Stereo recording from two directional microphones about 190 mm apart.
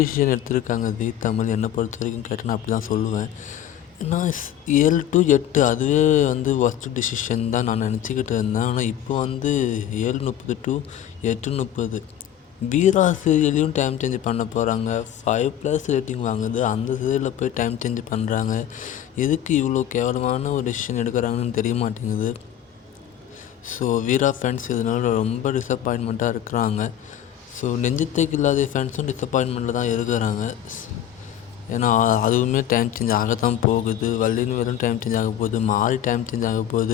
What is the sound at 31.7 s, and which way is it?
Speech, 45° left (ahead or behind).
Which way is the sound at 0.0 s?
50° left (ahead or behind).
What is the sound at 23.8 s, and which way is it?
Speech, 45° left (ahead or behind).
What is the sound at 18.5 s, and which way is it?
Speech, 45° left (ahead or behind).